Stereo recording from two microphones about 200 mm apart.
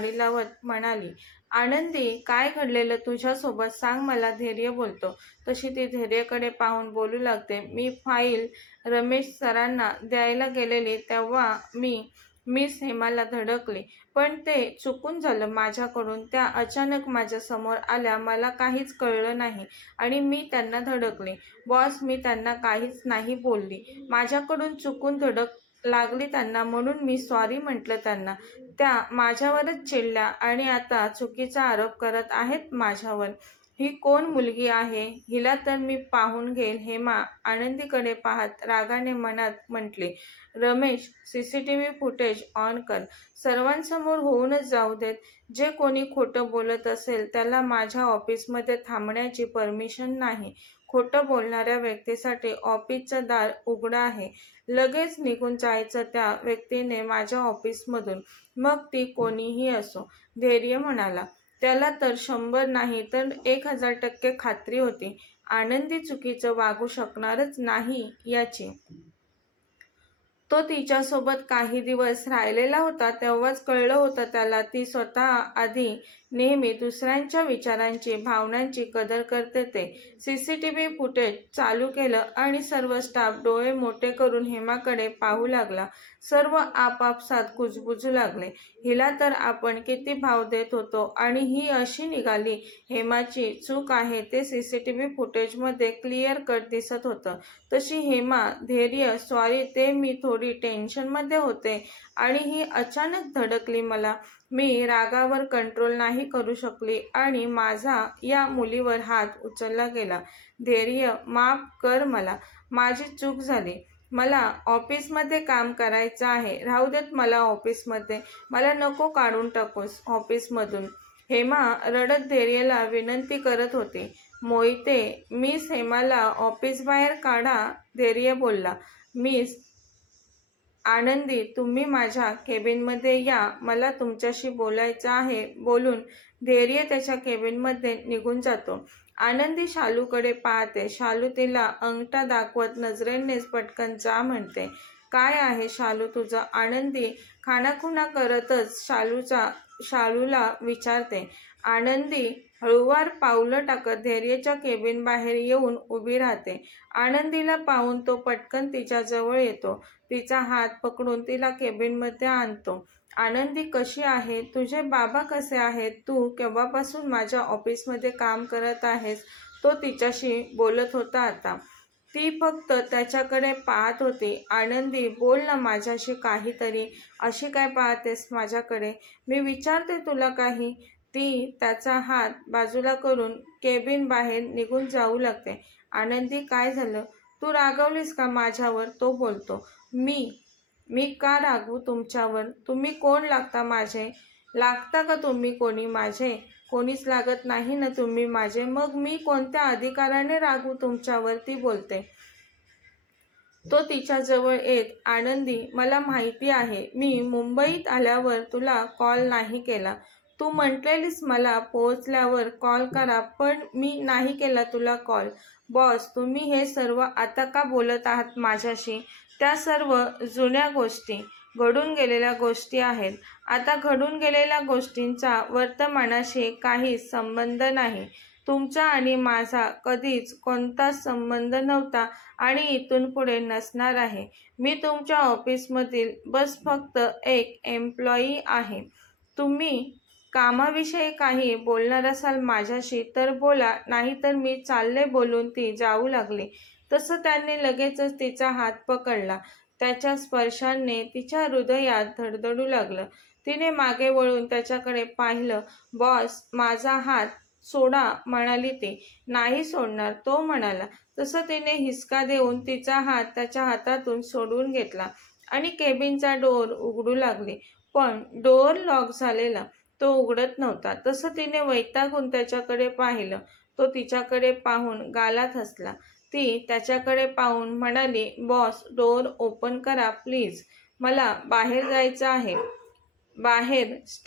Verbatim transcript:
लावत म्हणाली, आनंदी, काय घडलेलं तुझ्यासोबत सांग मला. धैर्य बोलतो तशी ती धैर्यकडे पाहून बोलू लागते, मी फाईल रमेश सरांना द्यायला गेलेली तेव्हा मी मिस हेमाला धडकली, पण ते चुकून झालं माझ्याकडून. त्या अचानक माझ्या समोर आल्या, मला काहीच कळलं नाही आणि मी त्यांना धडकले. बॉस, मी त्यांना काहीच नाही बोलली, माझ्याकडून चुकून धडक लागली त्यांना, म्हणून मी सॉरी म्हटलं त्यांना. त्या माझ्यावरच चिडल्या आणि आता चुकीचा आरोप करत आहेत माझ्यावर. ही कोण मुलगी आहे? हिला तर मी पाहून घेईल. हेमा आनंदीकडे पाहत रागाने मनात म्हटले, Ramesh, C C T V footage on कर. सर्वांसमोर होऊनच जाऊ देत. जे कोणी खोटं बोलत असेल त्याला माझ्या ऑफिसमध्ये थांबण्याची परमिशन नाही. खोटं बोलणाऱ्या व्यक्तीसाठी ऑफिसचं दार उघडं आहे. लगेच निघून जायचं त्या व्यक्तीने माझ्या ऑफिसमधून, मग ती कोणीही असो. धैर्य म्हणाला, त्याला तर शंभर नाही तर एक हजार टक्के खात्री होती आनंदी चुकीचं वागू शकणारच नाही याची. तो तिच्यासोबत काही दिवस राहिलेला होता तेव्हाच कळलं होतं त्याला ती स्वतः आधी नेहमी दुसऱ्यांच्या विचारांची भावनांची कदर करते. ते C C T V footage चालू केलं आणि सर्व स्टाफ डोळे मोठे करून हेमाकडे पाहू लागला. सर्व आपापसात कुजबुजू लागले, हिला तर आपण किती भाव देत होतो आणि ही अशी निघाली. हेमाची चूक आहे ते C C T V फुटेजमध्ये clear cut दिसत होतं. तशी हेमा, धैर्य, सॉरी, ते मी थोडी टेन्शनमध्ये होते आणि ही अचानक धडकली मला. मी रागावर कंट्रोल नाही करू शकली आणि माझा या मुलीवर हात उचलला गेला. धैर्य, माफ कर मला, माझी चूक झाली. मला ऑफिसमध्ये काम करायचं आहे. राहू देत मला ऑफिसमध्ये, मला नको काढून टाकूस ऑफिसमधून. हेमा रडत धैर्यला विनंती करत होती. मोहिते, मिस हेमाला ऑफिस बाहेर काढा. धैर्य बोलला, मिस आनंदी, तुम्ही माझ्या केबिनमध्ये या, मला तुमच्याशी बोलायचं आहे. बोलून धैर्य त्याच्या केबिनमध्ये निघून जातो. आनंदी शालूकडे पाहते. शालू तिला अंगठा दाखवत नजरेनेच पटकन जा म्हणते. काय आहे शालू तुझं? आनंदी खानाखुणा करतच शालूचा शालूला विचारते. आनंदी हळूवार पावलं टाकत धैर्यच्या केबिन बाहेर येऊन उभी राहते. आनंदीला पाहून तो पटकन तिच्या जवळ येतो. तिचा हात पकडून तिला केबिनमध्ये आणतो. आनंदी कशी आहे? तुझे बाबा कसे आहेत? तू केव्हापासून माझ्या ऑफिसमध्ये काम करत आहेस? तो तिच्याशी बोलत होता आता. ती फक्त त्याच्याकडे पाहत होती. आनंदी, बोल ना माझ्याशी काहीतरी. अशी काय पाहतेस माझ्याकडे? मी विचारते तुला काही. ती त्याचा हात बाजूला करून केबिन बाहेर निघून जाऊ लागते. आनंदी, काय झालं? तू रागवलीस का माझ्यावर? तो बोलतो. मी मी का रागवू तुमच्यावर? तुम्ही कोण लागता माझे? लागता का तुम्ही कोणी माझे? कोणीच लागत नाही ना तुम्ही माझे. मग मी कोणत्या अधिकाराने रागवू तुमच्यावर? ती बोलते. तो तिच्या जवळ येत, आनंदी, मला माहिती आहे मी मुंबईत आल्यावर तुला कॉल नाही केला. तू म्हटलेलीस मला पोहोचल्यावर कॉल करा, पण मी नाही केला तुला कॉल. बॉस, तुम्ही हे सर्व आता का बोलत आहात माझ्याशी? त्या सर्व जुन्या गोष्टी, घडून गेलेल्या गोष्टी आहेत. आता घडून गेलेल्या गोष्टींचा वर्तमानाशी काहीच संबंध नाही. तुमचा आणि माझा कधीच कोणताच संबंध नव्हता आणि इथून पुढे नसणार आहे. मी तुमच्या ऑफिसमधील बस फक्त एक एम्प्लॉई आहे. तुम्ही कामाविषयी काही बोलणार असाल माझ्याशी तर बोला, नाहीतर मी चालले. बोलून ती जाऊ लागली. तसं त्याने लगेचच तिचा हात पकडला. त्याच्या स्पर्शाने तिच्या हृदयात धडधडू लागलं. तिने मागे वळून त्याच्याकडे पाहिलं. बॉस, माझा हात सोडा म्हणाली ती. नाही सोडणार, तो म्हणाला. तसं तिने हिसका देऊन तिचा हात त्याच्या हातातून सोडून घेतला आणि केबिनचा डोअर उघडू लागली. पण डोअर लॉक झालेला, तो उघडत नव्हता. तसं तिने वैतागून त्याच्याकडे पाहिलं. तो तिच्याकडे पाहून गालात हसला. ती त्याच्याकडे पाहून म्हणाली, बॉस, डोअर ओपन करा प्लीज, मला बाहेर जायचं आहे. बाहेर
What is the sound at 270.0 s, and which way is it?
Speech, 15° left (ahead or behind).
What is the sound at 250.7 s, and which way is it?
Speech, 10° left (ahead or behind).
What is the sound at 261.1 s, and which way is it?
A woman's voice, 20° left (ahead or behind).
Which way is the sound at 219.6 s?
10° left (ahead or behind).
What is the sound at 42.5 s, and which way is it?
A woman's voice, 20° left (ahead or behind).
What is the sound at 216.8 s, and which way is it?
A woman's voice, 15° left (ahead or behind).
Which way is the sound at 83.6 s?
65° left (ahead or behind).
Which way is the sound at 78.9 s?
15° left (ahead or behind).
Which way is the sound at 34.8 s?
60° left (ahead or behind).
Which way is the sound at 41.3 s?
65° left (ahead or behind).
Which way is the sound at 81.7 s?
60° left (ahead or behind).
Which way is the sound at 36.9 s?
20° left (ahead or behind).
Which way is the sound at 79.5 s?
65° left (ahead or behind).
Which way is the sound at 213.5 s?
65° left (ahead or behind).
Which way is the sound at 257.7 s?
10° left (ahead or behind).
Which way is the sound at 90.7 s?
20° left (ahead or behind).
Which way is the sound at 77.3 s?
15° left (ahead or behind).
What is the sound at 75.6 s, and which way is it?
A woman's voice, 60° left (ahead or behind).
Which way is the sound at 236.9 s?
15° left (ahead or behind).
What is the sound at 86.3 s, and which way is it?
A woman's voice, 20° left (ahead or behind).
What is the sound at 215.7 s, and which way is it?
Speech, 65° left (ahead or behind).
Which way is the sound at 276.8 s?
10° left (ahead or behind).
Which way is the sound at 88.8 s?
60° left (ahead or behind).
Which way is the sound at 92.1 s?
60° left (ahead or behind).